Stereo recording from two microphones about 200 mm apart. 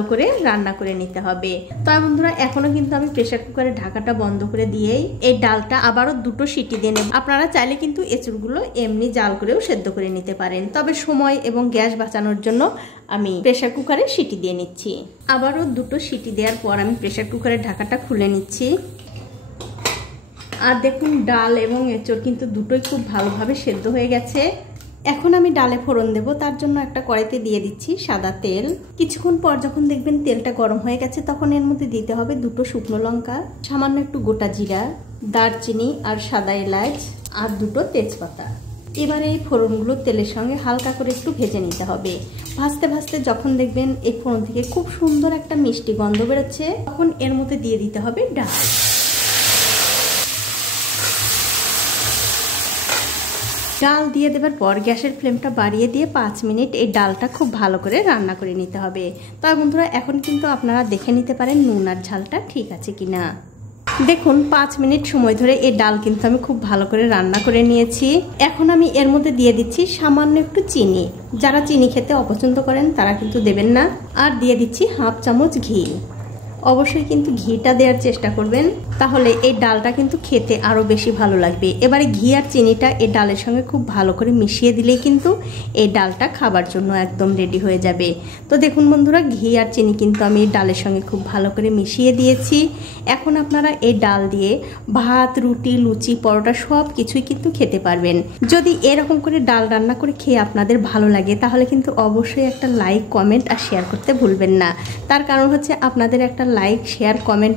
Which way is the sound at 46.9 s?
45° left (ahead or behind).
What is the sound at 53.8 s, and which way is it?
Speech, 40° left (ahead or behind).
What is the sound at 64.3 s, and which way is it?
Speech, 45° left (ahead or behind).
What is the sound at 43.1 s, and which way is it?
A woman's voice, 25° left (ahead or behind).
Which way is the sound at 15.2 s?
50° left (ahead or behind).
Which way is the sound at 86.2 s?
45° left (ahead or behind).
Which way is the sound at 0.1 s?
55° left (ahead or behind).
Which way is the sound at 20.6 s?
50° left (ahead or behind).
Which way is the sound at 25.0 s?
35° left (ahead or behind).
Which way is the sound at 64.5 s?
45° left (ahead or behind).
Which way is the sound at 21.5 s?
45° left (ahead or behind).